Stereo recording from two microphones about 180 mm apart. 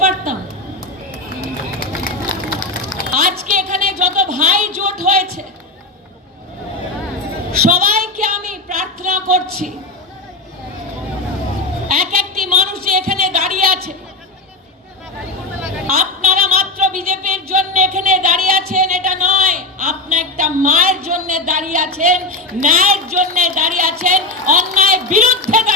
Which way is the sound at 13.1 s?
55° right (ahead or behind).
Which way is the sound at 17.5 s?
45° right (ahead or behind).